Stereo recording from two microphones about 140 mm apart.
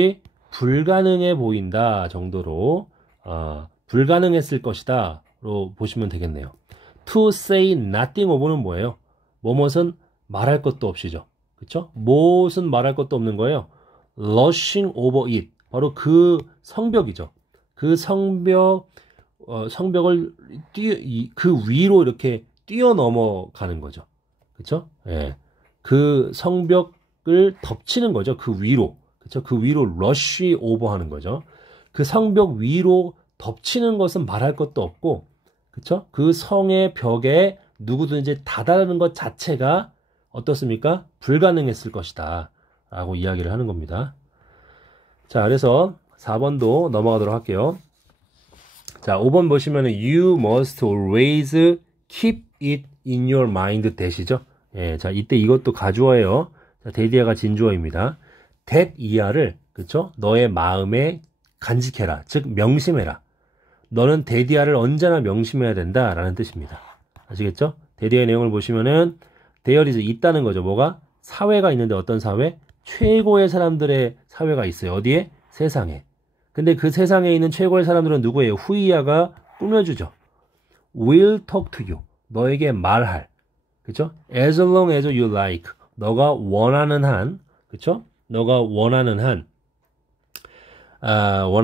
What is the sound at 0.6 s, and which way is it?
Speech, 30° right (ahead or behind).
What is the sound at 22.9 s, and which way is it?
Speech, 40° right (ahead or behind).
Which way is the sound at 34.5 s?
30° right (ahead or behind).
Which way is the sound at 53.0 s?
20° right (ahead or behind).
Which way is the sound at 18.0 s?
40° right (ahead or behind).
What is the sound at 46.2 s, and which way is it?
Speech, 25° right (ahead or behind).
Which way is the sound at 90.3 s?
45° right (ahead or behind).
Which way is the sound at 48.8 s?
20° right (ahead or behind).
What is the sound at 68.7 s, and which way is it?
Speech, 20° right (ahead or behind).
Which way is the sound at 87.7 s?
45° right (ahead or behind).